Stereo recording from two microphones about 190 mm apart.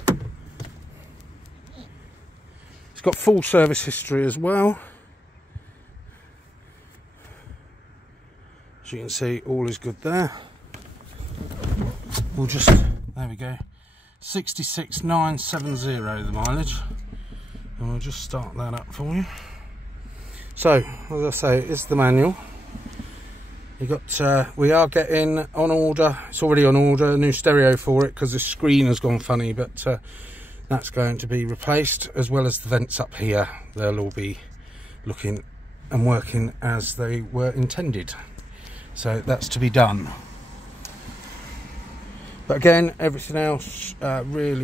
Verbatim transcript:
It's got full service history as well. As you can see, all is good there. We'll just, there we go, sixty-six nine seventy the mileage, and we'll just start that up for you. So, as I say, it's the manual. You got, uh, we are getting on order, it's already on order, a new stereo for it because the screen has gone funny, but uh, that's going to be replaced, as well as the vents up here. They'll all be looking and working as they were intended. So that's to be done. But again, everything else uh, really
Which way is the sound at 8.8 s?
Centre (ahead or behind).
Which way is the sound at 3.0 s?
10° left (ahead or behind).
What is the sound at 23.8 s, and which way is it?
Speech, 10° right (ahead or behind).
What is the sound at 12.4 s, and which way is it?
Speech, 10° right (ahead or behind).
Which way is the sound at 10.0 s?
15° right (ahead or behind).